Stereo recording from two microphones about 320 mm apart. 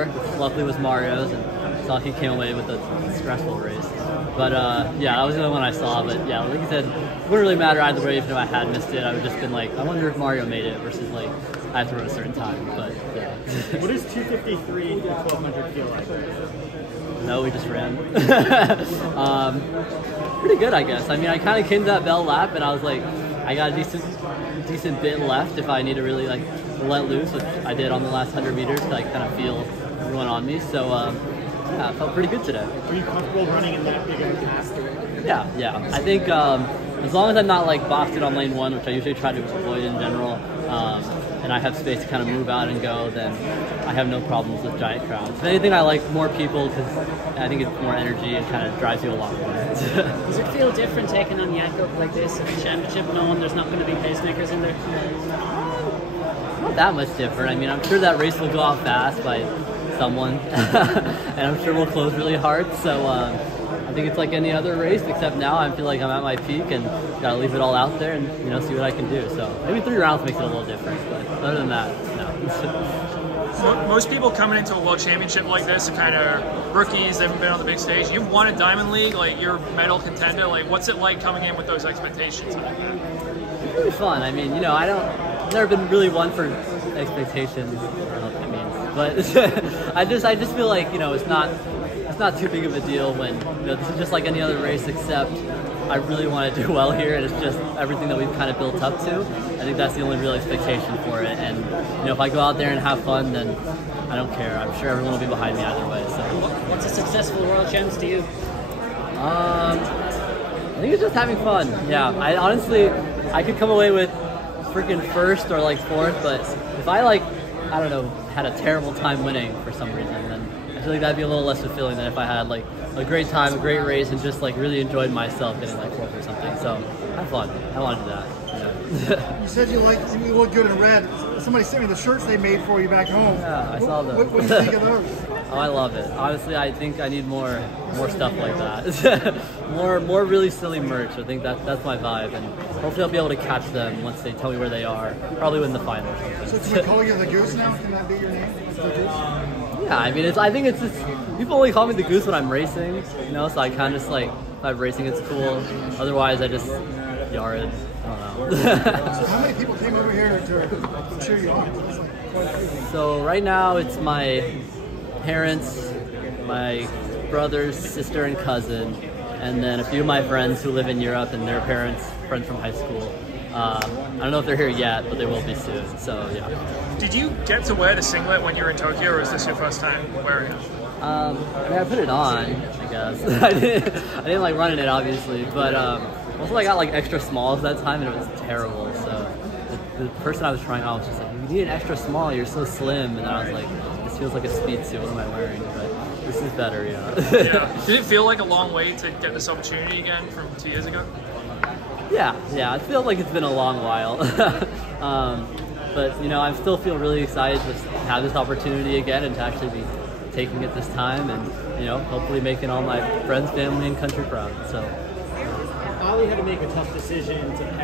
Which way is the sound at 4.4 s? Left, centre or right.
Centre.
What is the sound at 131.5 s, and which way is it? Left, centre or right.
Speech, right.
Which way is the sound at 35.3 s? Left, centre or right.
Centre.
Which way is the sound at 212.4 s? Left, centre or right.
Centre.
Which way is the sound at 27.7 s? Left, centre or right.
Centre.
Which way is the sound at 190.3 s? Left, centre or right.
Centre.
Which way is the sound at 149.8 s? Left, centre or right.
Centre.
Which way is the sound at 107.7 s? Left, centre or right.
Left.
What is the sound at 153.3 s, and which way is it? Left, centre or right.
Speech, centre.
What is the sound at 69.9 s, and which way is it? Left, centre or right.
Speech, centre.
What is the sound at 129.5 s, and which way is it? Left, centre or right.
Speech, right.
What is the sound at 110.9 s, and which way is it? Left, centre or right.
Speech, centre.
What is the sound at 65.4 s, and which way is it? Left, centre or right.
Speech, centre.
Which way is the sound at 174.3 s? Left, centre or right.
Centre.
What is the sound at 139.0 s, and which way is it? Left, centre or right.
Speech, centre.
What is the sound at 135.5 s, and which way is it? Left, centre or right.
Speech, centre.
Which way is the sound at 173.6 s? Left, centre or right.
Centre.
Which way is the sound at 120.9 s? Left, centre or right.
Centre.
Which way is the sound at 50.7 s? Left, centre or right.
Left.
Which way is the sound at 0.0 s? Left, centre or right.
Centre.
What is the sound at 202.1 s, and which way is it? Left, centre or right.
A man's voice, centre.